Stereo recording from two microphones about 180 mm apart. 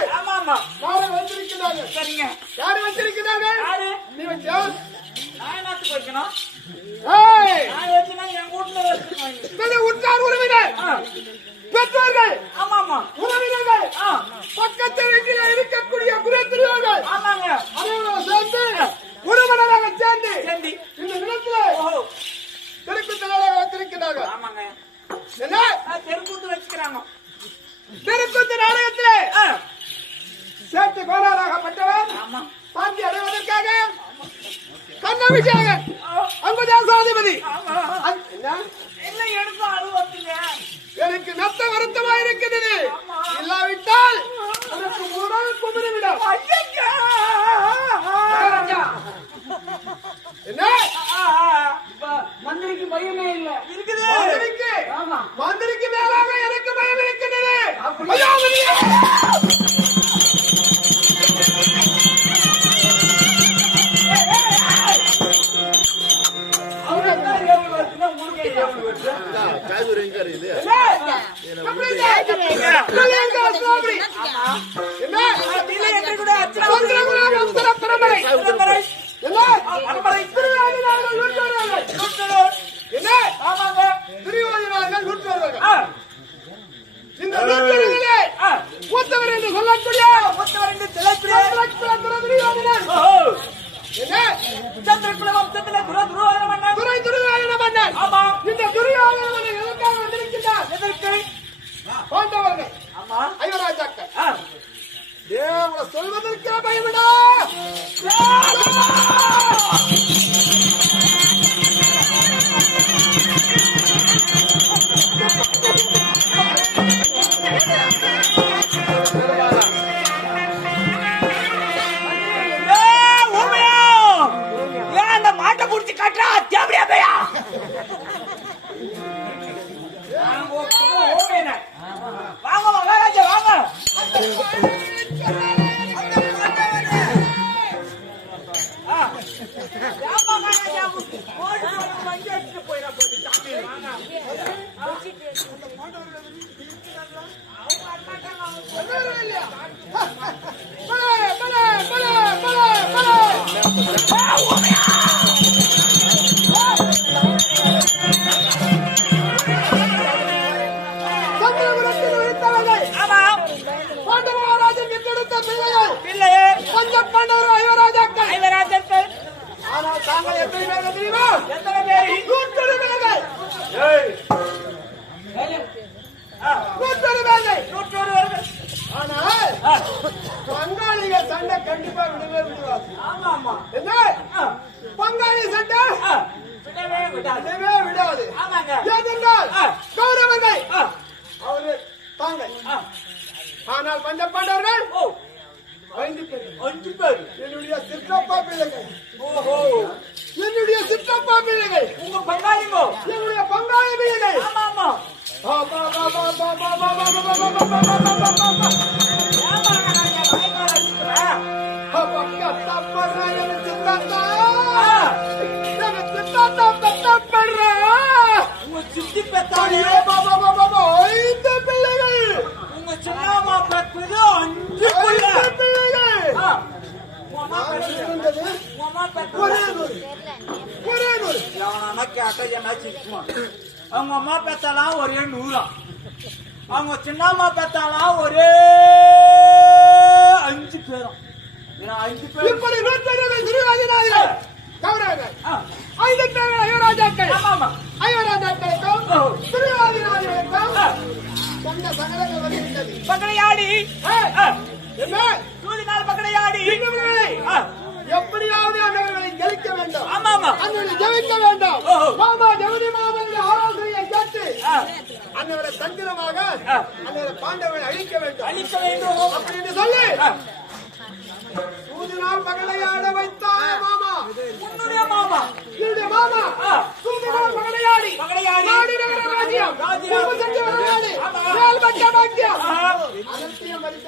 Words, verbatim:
ஆமா ஆமா மாலை வச்சிருக்கிறாங்க. சரிங்க. யாரு வச்சிருக்கிறாங்க? யாரு? நீ வச்சா நான் என்னத்துக்கு வைக்கணும்? ஏய் நான் வச்சினா என் வீட்ல வச்சிருக்கேன். நீ உற்றார் உறவினர் பெற்றோர்கள். ஆமா ஆமா உறவினர்கள். பக்கத்து வீட்டில் இருக்கக்கூடிய குலத்திரியோர்கள். ஆமாங்க. அவங்களோட சேர்ந்து உறவினராக சேர்ந்து சேர்ந்து இந்த நிலத்துல தெருக்கூத்தலாக வச்சிருக்கிறாங்க. ஆமாங்க. என்ன தெருக்கூத்து வச்சுக்கிறாங்க. தெருக்கூத்து நாடகத்திலே சேர்த்து கோளாறாகப்பட்டவர். ஆமா சாந்தி அடைவதற்காக கண்ணபிஷேகன் அங்குதாசாதிபதி என்ன எடுத்து அழுவத்துங்க. எனக்கு நத்த வருத்தமா இருக்கிறது. இல்லாவிட்டால் உனக்கு முதல் குமிரிவிடும். என்ன மந்திரிக்கு பயமே இல்ல இருக்குது. மந்திரிக்கு ஆமா மந்திரிக்கு மேலாக எனக்கு பயம் இருக்கிறது. மூத்தவர் என்று சொல்லக்கூடிய மூத்தவர் என்று சந்திரகுலம் துரை துருவாயன மன்னன். இந்த துரியோதன மன்னன் எதற்காக வந்திருக்கிறார்? எதற்கு? பாண்டவர்கள் ஐவராஜாக்கள் தேவனை சொல்வதற்கே பயமிடா. மாட்டை புடிச்சு காட்டுறா தேவையா பையா? வாங்க மகாராஜா வாங்க. பங்காளிகள் சண்டை கண்டிப்பா விடவே விடுவாங்க. ஆமா ஆமா என்ன பங்காளி சண்டை விடவே விடவே விடாது. ஏனென்றால் கௌரவர்கள் அவரு தாங்கள். ஆனால் பஞ்ச பாண்டவர்கள் ஐந்து பேர் அஞ்சு பேர் என்னுடைய சிற்றப்பா பிள்ளைகள். ஓஹோ என்னுடைய சிற்றப்பா பிள்ளைகள் உங்க பங்காளிங்கோ என்னுடைய பங்காளி பிள்ளைகள். ஆமா ஆமா பாபா பாபா பாபா பாபா பாபா பாபா சித்தி பெத்தாலே பாபா பாபா ஐந்து பிள்ளைகள். உங்க சின்னம்மா பெற்றது அஞ்சு பிள்ளைகள். கேட்ட என்ன சிக்குமா? அவங்க அம்மா பெத்தாலாம் ஒரே நூறா, அவங்க சின்னம்மா பெத்தாலாம் ஒரே அஞ்சு பேரும். ஐந்து பேர் இப்படி ஐந்து பேர் ஐவராஜாக்கள். ஐவராஜாக்களுக்கும் திருவாதிராஜர்களுக்கும் சொந்த சகலங்கள் வருகின்றது. பகடையாடி என்ன சூதினால் பகடையாடி எப்படியாவது அவர்களை ஜெயிக்க வேண்டும். ஆமா ஆமா அவர்களை ஜெயிக்க வேண்டும். மாமா ஜெவதி மாமனுடைய ஆலோசனையை கேட்டு அன்னவரை தந்திரமாக அன்னவரை பாண்டவர்களை அழிக்க வேண்டும் அழிக்க வேண்டும் அப்படின்னு சொல்லி சூதினால் பகடையாட வைத்தாய் மாமா. உன்னுடைய மாமா என்னுடைய மாமா சூதினால் பகடையாடி பகடையாடி நாடி நகர ராஜ்யம் ராஜ்யம் செஞ்சு வரலாடி மேல் பட்ட பாக்கியம் அனத்தியம்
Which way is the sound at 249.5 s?
20° left (ahead or behind).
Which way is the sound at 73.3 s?
5° left (ahead or behind).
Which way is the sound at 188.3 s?
25° left (ahead or behind).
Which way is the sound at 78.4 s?
15° right (ahead or behind).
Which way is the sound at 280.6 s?
25° left (ahead or behind).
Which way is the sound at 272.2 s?
15° left (ahead or behind).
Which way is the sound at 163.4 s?
45° right (ahead or behind).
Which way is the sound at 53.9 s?
15° right (ahead or behind).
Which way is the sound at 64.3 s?
10° right (ahead or behind).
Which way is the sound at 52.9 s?
5° left (ahead or behind).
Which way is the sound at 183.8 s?
15° left (ahead or behind).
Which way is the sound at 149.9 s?
20° right (ahead or behind).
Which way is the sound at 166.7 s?
30° left (ahead or behind).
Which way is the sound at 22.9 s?
Centre (ahead or behind).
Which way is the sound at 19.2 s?
15° left (ahead or behind).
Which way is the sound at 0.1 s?
15° right (ahead or behind).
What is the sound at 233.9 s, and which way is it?
A man's voice, 25° left (ahead or behind).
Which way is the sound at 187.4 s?
15° left (ahead or behind).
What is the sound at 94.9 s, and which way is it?
A man's voice, 10° left (ahead or behind).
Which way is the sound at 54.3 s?
Centre (ahead or behind).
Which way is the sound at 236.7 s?
20° left (ahead or behind).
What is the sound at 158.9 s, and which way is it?
Music, 10° left (ahead or behind).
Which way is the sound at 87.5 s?
Centre (ahead or behind).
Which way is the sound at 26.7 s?
15° right (ahead or behind).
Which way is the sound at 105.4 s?
15° left (ahead or behind).